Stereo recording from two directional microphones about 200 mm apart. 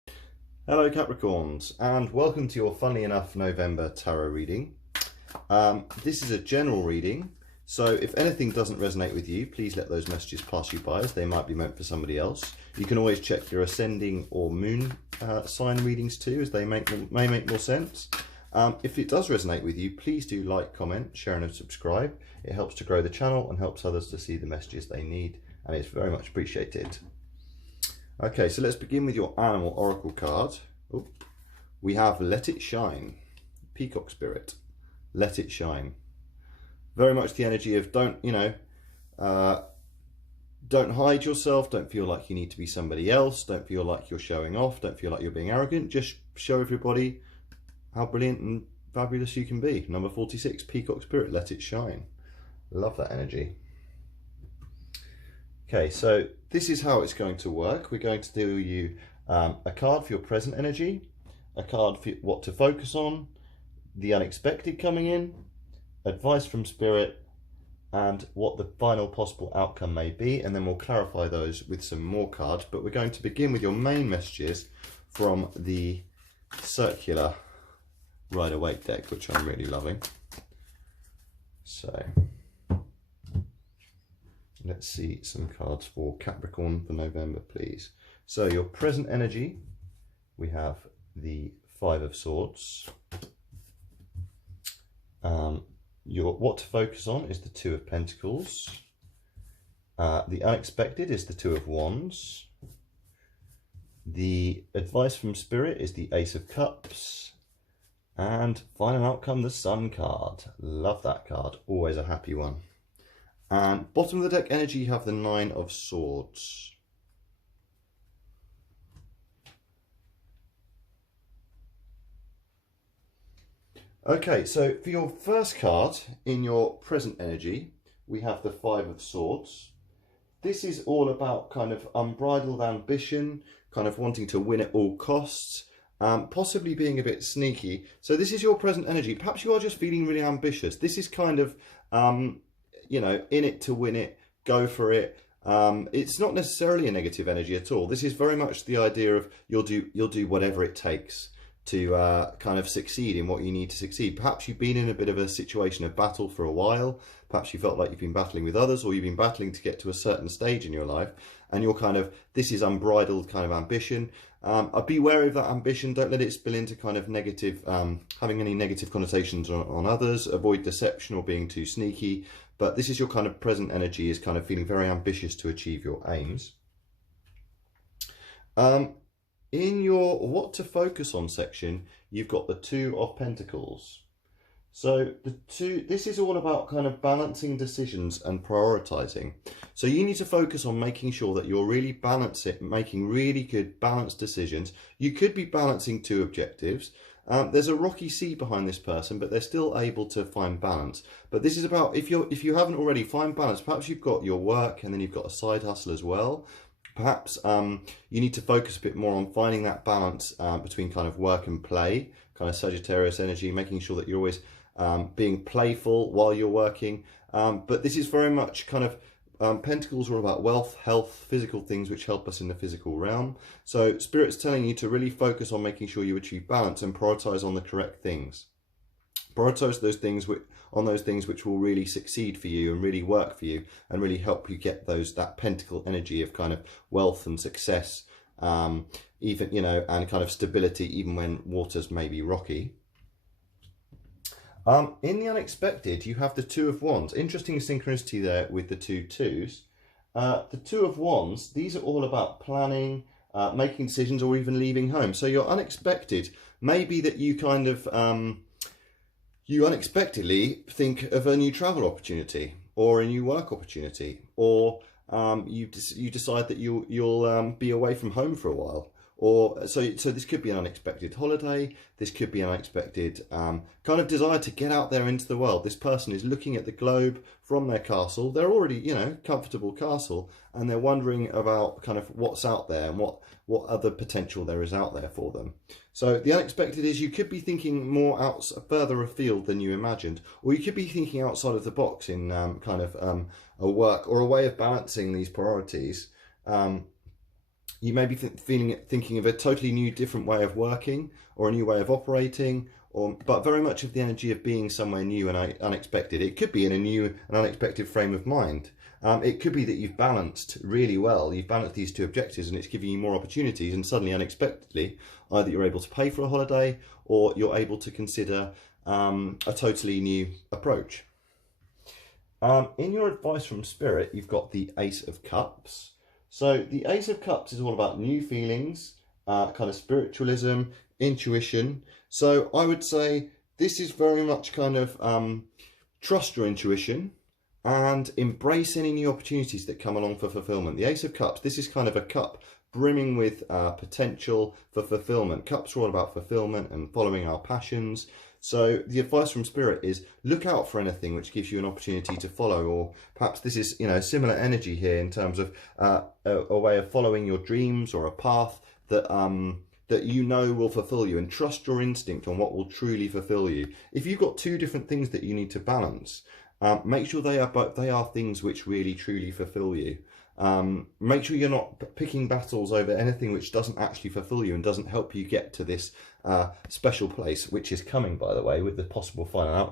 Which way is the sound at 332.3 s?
35° left (ahead or behind).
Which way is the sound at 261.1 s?
35° left (ahead or behind).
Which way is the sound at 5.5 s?
40° left (ahead or behind).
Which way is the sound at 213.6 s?
35° left (ahead or behind).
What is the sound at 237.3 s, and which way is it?
Speech, 35° left (ahead or behind).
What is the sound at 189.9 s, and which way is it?
Speech, 35° left (ahead or behind).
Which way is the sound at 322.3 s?
30° left (ahead or behind).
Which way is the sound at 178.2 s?
40° left (ahead or behind).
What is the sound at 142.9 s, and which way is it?
Speech, 40° left (ahead or behind).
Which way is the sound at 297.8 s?
45° left (ahead or behind).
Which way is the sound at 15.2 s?
40° left (ahead or behind).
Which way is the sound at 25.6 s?
45° left (ahead or behind).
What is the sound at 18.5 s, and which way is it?
Speech, 40° left (ahead or behind).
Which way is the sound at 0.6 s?
35° left (ahead or behind).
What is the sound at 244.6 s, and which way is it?
Speech, 35° left (ahead or behind).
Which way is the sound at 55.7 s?
45° left (ahead or behind).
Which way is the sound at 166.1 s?
35° left (ahead or behind).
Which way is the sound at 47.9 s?
35° left (ahead or behind).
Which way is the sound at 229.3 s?
35° left (ahead or behind).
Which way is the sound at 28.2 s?
45° left (ahead or behind).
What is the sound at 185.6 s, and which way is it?
Speech, 25° left (ahead or behind).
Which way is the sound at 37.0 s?
40° left (ahead or behind).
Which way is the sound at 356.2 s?
45° left (ahead or behind).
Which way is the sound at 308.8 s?
45° left (ahead or behind).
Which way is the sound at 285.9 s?
30° left (ahead or behind).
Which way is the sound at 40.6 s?
35° left (ahead or behind).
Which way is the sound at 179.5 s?
45° left (ahead or behind).